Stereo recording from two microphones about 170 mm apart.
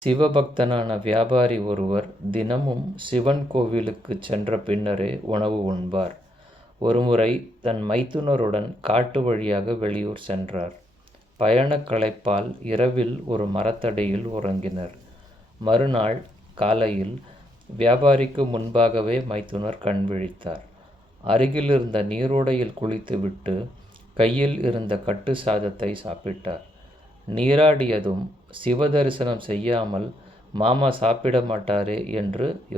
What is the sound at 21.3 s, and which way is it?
Speech, 30° right (ahead or behind).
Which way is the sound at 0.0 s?
30° right (ahead or behind).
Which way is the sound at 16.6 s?
30° right (ahead or behind).